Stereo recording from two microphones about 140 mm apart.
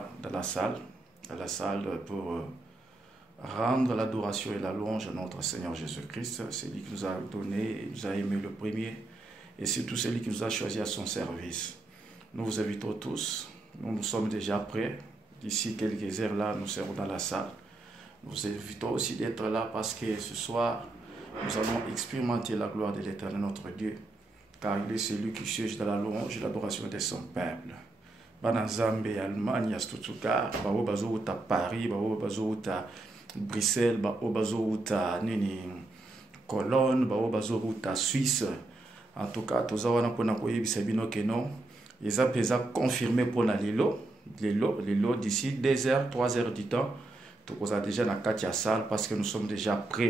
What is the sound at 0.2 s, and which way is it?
Speech, 5° left (ahead or behind).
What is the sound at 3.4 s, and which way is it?
Speech, 5° left (ahead or behind).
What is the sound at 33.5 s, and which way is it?
Speech, centre (ahead or behind).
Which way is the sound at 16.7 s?
5° left (ahead or behind).